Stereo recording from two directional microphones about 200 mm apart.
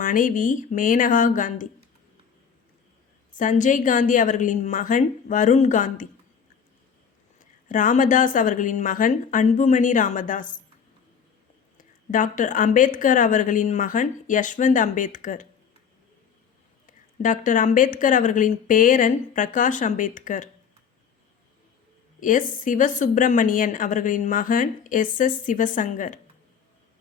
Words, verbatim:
மனைவி மேனகா காந்தி. சஞ்சய் காந்தி அவர்களின் மகன் வருண் காந்தி. ராமதாஸ் அவர்களின் மகன் அன்புமணி ராமதாஸ். டாக்டர் அம்பேத்கர் அவர்களின் மகன் யஷ்வந்த் அம்பேத்கர். டாக்டர் அம்பேத்கர் அவர்களின் பேரன் பிரகாஷ் அம்பேத்கர். எஸ் சிவசுப்பிரமணியன் அவர்களின் மகன் எஸ் எஸ் சிவசங்கர்.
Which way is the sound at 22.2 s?
40° left (ahead or behind).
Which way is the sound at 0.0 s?
40° left (ahead or behind).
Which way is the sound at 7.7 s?
40° left (ahead or behind).